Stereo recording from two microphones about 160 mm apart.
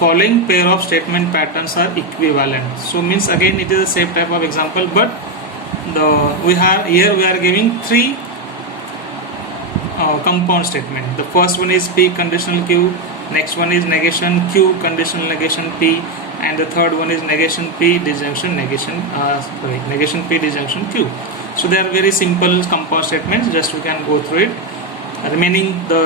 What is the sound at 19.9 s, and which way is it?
Speech, 60° left (ahead or behind).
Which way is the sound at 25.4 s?
60° left (ahead or behind).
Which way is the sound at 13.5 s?
65° left (ahead or behind).